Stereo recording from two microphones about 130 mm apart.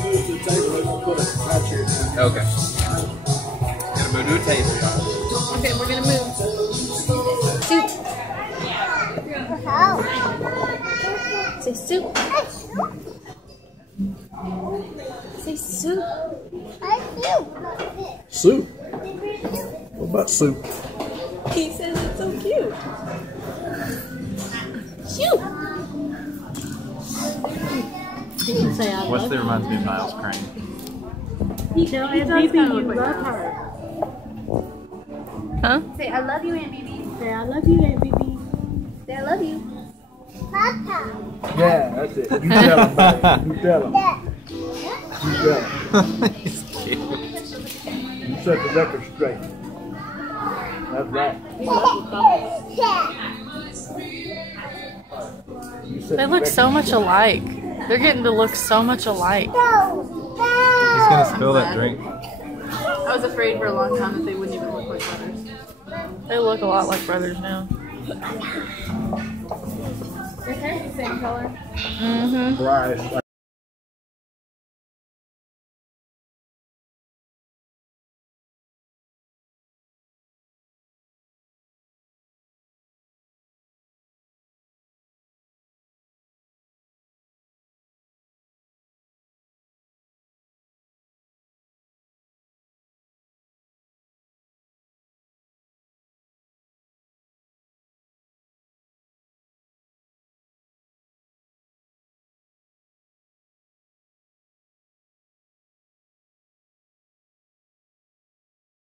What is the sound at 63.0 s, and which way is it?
A woman's voice, 10° right (ahead or behind).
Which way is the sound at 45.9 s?
35° right (ahead or behind).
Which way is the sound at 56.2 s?
20° right (ahead or behind).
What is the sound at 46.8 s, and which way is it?
Music, 25° right (ahead or behind).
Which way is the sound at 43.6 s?
10° left (ahead or behind).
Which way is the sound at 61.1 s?
35° right (ahead or behind).